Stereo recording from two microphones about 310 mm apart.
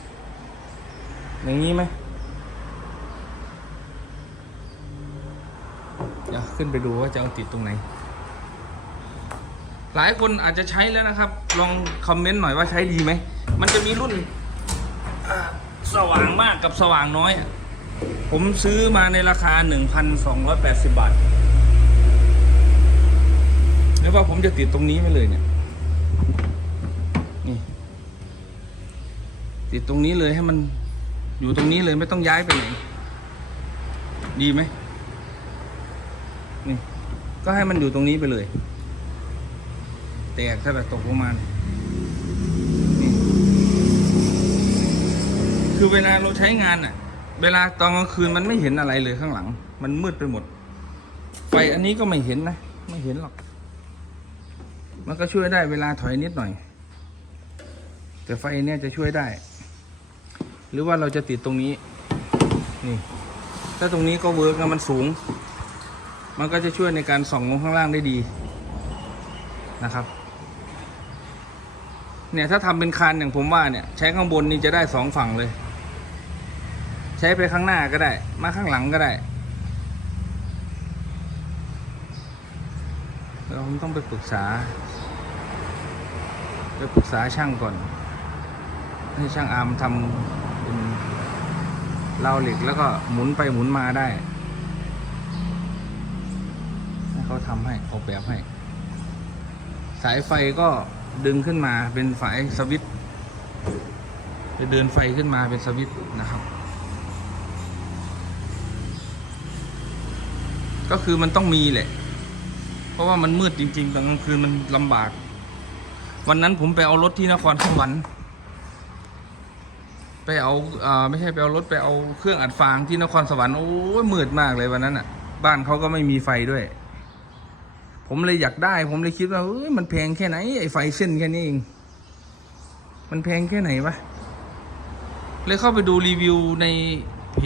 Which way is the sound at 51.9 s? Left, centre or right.
Centre.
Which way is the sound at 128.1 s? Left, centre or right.
Centre.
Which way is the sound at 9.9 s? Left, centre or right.
Centre.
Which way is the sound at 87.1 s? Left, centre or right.
Centre.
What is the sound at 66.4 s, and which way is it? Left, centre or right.
A man's voice, centre.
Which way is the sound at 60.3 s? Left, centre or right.
Centre.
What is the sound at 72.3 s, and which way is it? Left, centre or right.
Speech, centre.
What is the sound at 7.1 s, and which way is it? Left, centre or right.
A man's voice, centre.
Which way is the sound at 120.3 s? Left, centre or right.
Centre.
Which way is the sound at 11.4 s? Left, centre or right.
Centre.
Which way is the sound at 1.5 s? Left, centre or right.
Centre.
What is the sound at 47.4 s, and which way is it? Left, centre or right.
A man's voice, centre.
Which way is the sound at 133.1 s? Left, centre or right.
Centre.